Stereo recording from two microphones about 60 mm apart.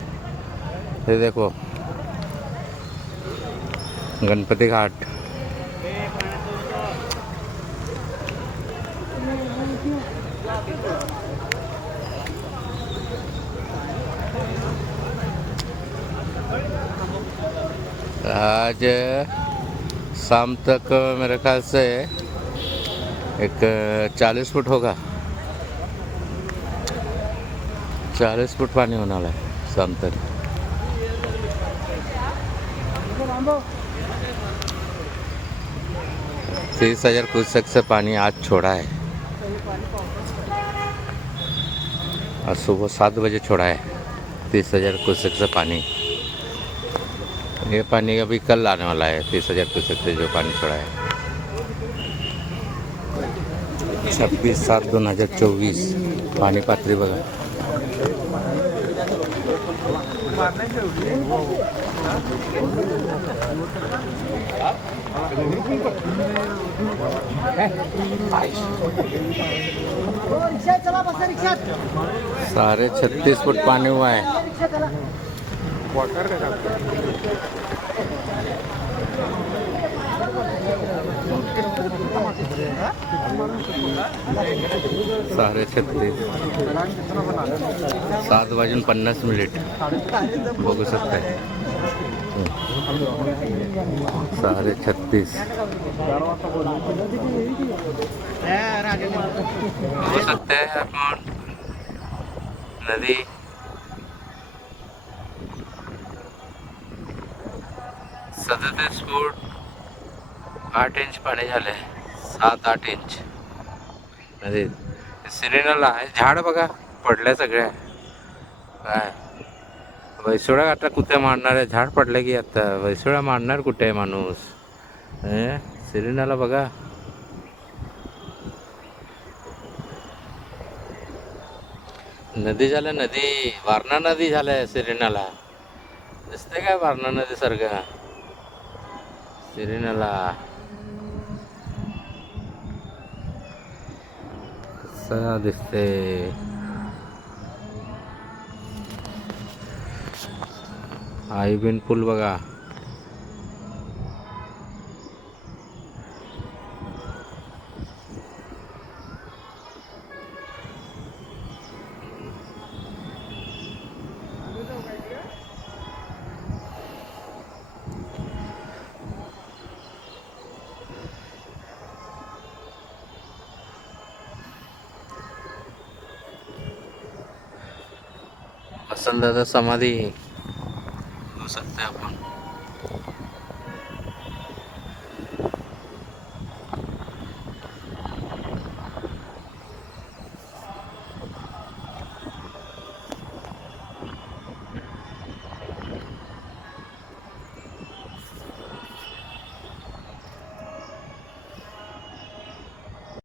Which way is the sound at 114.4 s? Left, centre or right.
Centre.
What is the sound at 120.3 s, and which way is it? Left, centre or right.
Speech, right.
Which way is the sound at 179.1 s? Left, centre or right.
Left.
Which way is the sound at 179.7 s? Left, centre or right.
Left.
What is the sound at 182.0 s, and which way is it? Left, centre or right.
Speech, centre.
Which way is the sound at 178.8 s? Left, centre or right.
Left.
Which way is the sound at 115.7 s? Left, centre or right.
Right.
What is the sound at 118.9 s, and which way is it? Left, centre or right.
Speech, right.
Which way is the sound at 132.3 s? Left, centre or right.
Centre.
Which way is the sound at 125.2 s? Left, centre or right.
Right.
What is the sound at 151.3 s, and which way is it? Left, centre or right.
Speech, centre.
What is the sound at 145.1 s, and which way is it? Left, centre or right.
Speech, right.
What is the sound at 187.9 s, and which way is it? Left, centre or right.
Vehicle, centre.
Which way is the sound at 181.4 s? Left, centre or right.
Centre.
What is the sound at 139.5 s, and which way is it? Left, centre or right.
Speech, centre.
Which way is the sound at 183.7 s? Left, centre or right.
Centre.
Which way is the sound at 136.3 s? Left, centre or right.
Centre.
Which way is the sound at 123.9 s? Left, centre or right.
Centre.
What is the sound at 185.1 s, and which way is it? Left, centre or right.
Vehicle, centre.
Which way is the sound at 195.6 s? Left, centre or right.
Centre.